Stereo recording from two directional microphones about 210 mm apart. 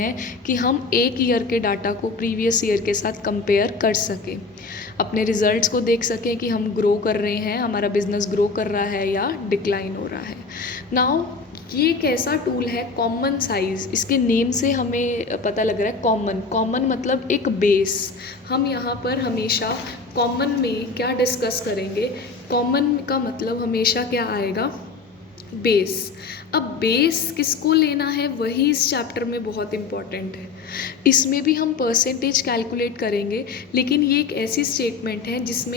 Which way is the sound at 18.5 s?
50° left (ahead or behind).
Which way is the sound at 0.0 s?
40° left (ahead or behind).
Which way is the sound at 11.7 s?
45° left (ahead or behind).